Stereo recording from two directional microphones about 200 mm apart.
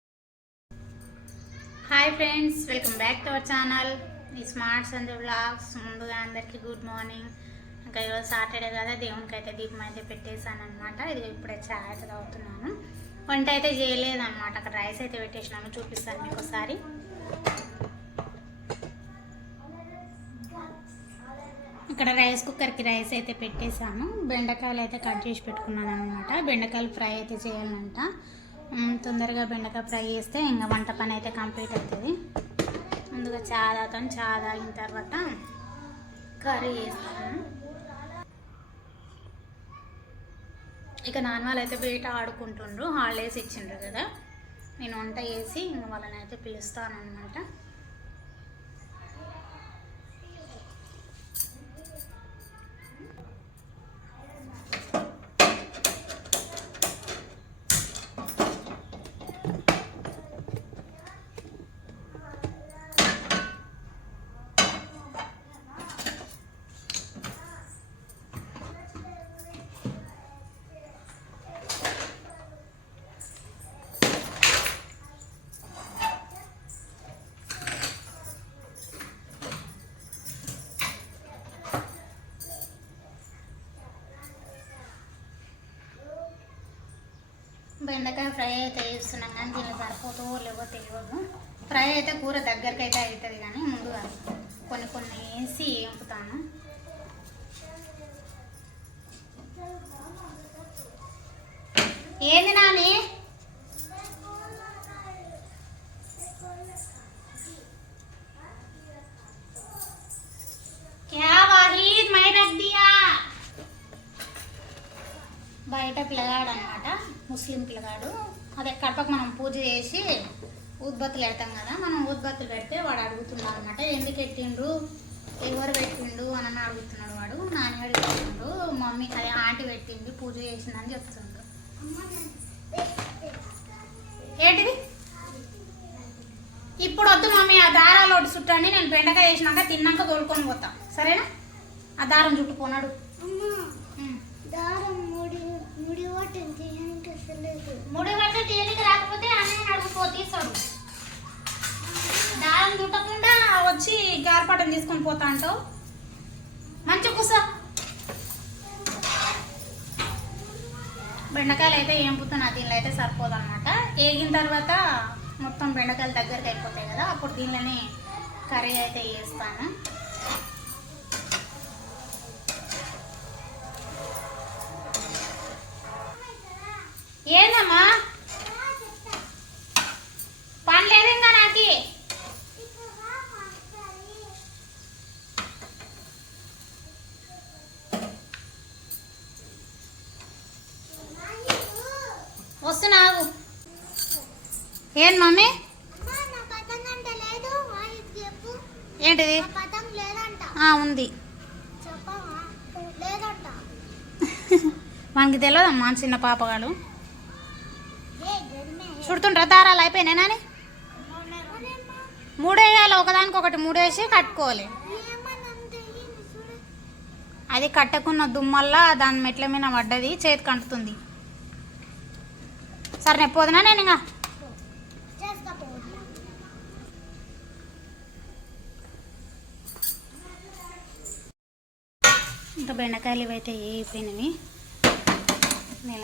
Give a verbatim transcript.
Hi friends, welcome back to our channel ఈ smart సంధ్య vlogs. ముందుగా అందరికీ గుడ్ మార్నింగ్. ఇంకా ఈరోజు సాటర్డే కదా, దేవునికి అయితే దీపం అయితే పెట్టేశాను అనమాట. ఇది ఇప్పుడే చాయ్ అయితే తాగుతున్నాను. వంట అయితే చేయలేదన్నమాట. అక్కడ రైస్ అయితే పెట్టేసినాను, చూపిస్తాను మీకు ఒకసారి. ఇక్కడ రైస్ కుక్కర్కి రైస్ అయితే పెట్టేశాను. బెండకాయలు అయితే కట్ చేసి పెట్టుకున్నాను అనమాట. బెండకాయలు ఫ్రై అయితే చేయాలంట. తొందరగా బెండకాయ ఫ్రై చేస్తే ఇంకా వంట పని అయితే కంప్లీట్ అవుతుంది. ముందుగా చాయ్ తాగుతాను. చాయ్ తాగిన తర్వాత కర్రీ చేస్తాను. ఇక నాన్న వాళ్ళు అయితే బయట ఆడుకుంటుండ్రు, హాలిడేస్ ఇచ్చిండ్రు కదా. నేను వంట చేసి ఇంకా వాళ్ళని అయితే పిలుస్తాను అనమాట. బెండకాయ ఫ్రై అయితే చేస్తున్నాం, కానీ దీన్ని సరిపోతూ లేవో తెలియదు. ఫ్రై అయితే కూర దగ్గరికి అయితే అవుతుంది, కానీ ముందుగా కొన్ని కొన్ని వేసి వేపుతాను. ఏంది నాని? బయట పిల్లగాడు అనమాట, ముస్లిం పిల్లగాడు. అదే కడపకు మనం పూజ చేసి ఊద్బత్తులు పెడతాం కదా, మనం ఊద్బత్తులు పెడితే వాడు అడుగుతున్నాడు అనమాట. ఎందుకు పెట్టిండు, ఎవరు పెట్టిండు అని అడుగుతున్నాడు వాడు. నాన్నగాడు పెట్టిండు, మమ్మీ అదే ఆంటీ పెట్టింది, పూజ చేసిందని చెప్తుండు. ఏంటిది ఇప్పుడు వద్దు మమ్మీ, ఆ దారాలు ఒకటి చుట్టండి, నేను బెండకాయ వేసినాక తిన్నాక తోలుకొని పోతా, సరేనా? ఆ దారం చుట్టుకోనాడు. ముడి పట్ట తీయనికి రాకపోతే అన్నీ నడుపుకో, తీసాడు. దారం చుట్టకుండా వచ్చి గారపాటం తీసుకొని పోతా అంటావు. మంచిగా కూసా. బెండకాయలు అయితే ఏంపుతున్నా, దీనిలో అయితే సరిపోదు అనమాట. వేగిన తర్వాత మొత్తం బెండకాయలు దగ్గరికి అయిపోతాయి కదా, అప్పుడు దీనిలోనే కర్రీ అయితే వేస్తాను. ఏందమ్మా పని లేదు ఇంకా నాకి? వస్తున్నావు. ఏం మమ్మీ? ఏంటిది? ఉంది. మనకి తెలియదమ్మా, చిన్న పాపగాడు. చుడుతుండ్రా దారాలు అయిపోయినాయి నాని? మూడేయాలి, ఒకదానికి ఒకటి మూడేసి కట్టుకోవాలి. అది కట్టకున్న దుమ్మల్లా దాని మెట్ల మీద పడ్డది, చేతి కంటుతుంది. సరే నెప్పోదునా నేను ఇంకా? ఇంకా బెండకాయలు ఇవైతే అయిపోయినవి.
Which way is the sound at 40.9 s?
5° left (ahead or behind).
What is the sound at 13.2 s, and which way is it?
A woman's voice, 5° left (ahead or behind).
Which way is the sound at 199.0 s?
Centre (ahead or behind).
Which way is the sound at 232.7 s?
10° right (ahead or behind).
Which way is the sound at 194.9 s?
5° left (ahead or behind).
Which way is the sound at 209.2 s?
Centre (ahead or behind).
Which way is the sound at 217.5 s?
10° left (ahead or behind).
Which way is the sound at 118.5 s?
10° left (ahead or behind).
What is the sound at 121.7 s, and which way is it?
A child's voice, 15° left (ahead or behind).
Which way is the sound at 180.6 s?
10° left (ahead or behind).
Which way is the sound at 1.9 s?
5° left (ahead or behind).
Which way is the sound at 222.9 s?
5° left (ahead or behind).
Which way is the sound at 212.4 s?
Centre (ahead or behind).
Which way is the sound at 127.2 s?
15° left (ahead or behind).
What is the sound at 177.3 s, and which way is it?
A woman's voice, 15° left (ahead or behind).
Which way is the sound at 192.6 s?
20° left (ahead or behind).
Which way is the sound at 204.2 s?
15° left (ahead or behind).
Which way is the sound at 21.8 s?
30° left (ahead or behind).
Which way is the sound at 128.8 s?
15° left (ahead or behind).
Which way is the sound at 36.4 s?
10° left (ahead or behind).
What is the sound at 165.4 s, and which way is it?
A woman's voice, 10° left (ahead or behind).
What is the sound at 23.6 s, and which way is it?
A woman's voice, 25° left (ahead or behind).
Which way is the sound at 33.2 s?
10° left (ahead or behind).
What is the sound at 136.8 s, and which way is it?
A child's voice, 15° left (ahead or behind).